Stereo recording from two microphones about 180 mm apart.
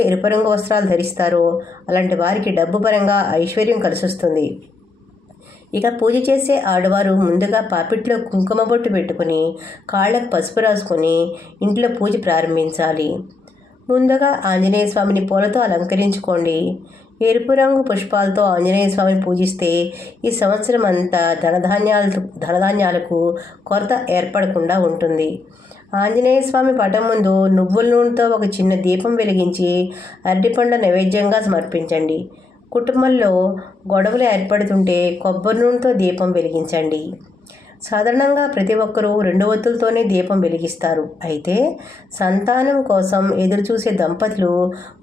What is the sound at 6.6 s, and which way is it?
A woman's voice, 15° right (ahead or behind).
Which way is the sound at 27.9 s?
20° right (ahead or behind).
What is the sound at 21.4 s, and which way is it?
Speech, 15° right (ahead or behind).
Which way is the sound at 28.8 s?
10° right (ahead or behind).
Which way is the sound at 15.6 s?
15° right (ahead or behind).